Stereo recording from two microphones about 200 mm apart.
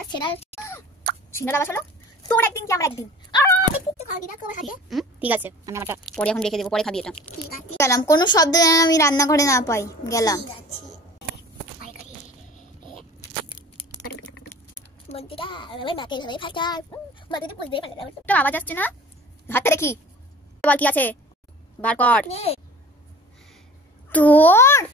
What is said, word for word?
সেনা সিঙ্গারা বাসলো তোর একদিন কি আমার একদিন ঠিক আছে আমি আমারটা পরে এখন রেখে দেবো পরে খাবি এটা গেলাম কোনো শব্দ যেন আমি রান্না করে না পাই গেলাম আওয়াজ আসছে না হাতে দেখি বল কি আছে বার কর তোর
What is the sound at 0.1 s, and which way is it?
A child's voice, 25° left (ahead or behind).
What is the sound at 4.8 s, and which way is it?
A woman's voice, 5° right (ahead or behind).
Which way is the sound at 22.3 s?
30° left (ahead or behind).